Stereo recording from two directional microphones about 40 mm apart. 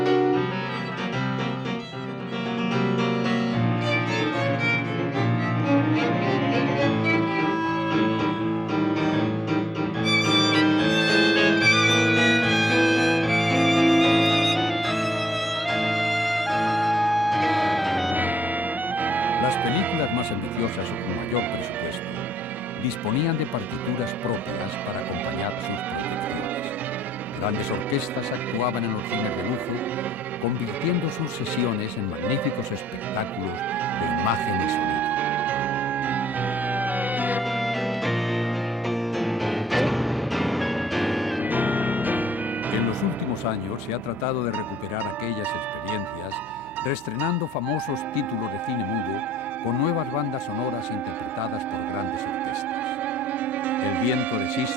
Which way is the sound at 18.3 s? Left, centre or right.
Right.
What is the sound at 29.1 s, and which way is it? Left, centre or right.
Speech, right.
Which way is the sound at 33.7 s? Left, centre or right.
Right.